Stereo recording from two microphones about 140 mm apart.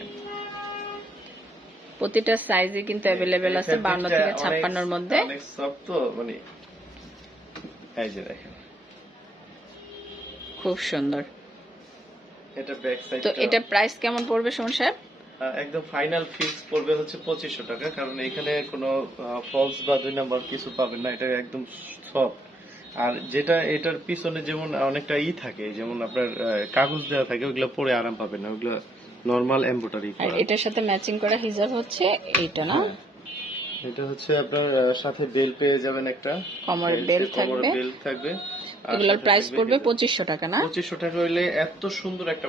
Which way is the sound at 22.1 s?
15° right (ahead or behind).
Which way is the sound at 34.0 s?
35° left (ahead or behind).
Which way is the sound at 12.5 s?
5° right (ahead or behind).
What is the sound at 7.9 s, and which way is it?
Speech, centre (ahead or behind).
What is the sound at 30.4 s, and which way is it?
A woman's voice, 50° right (ahead or behind).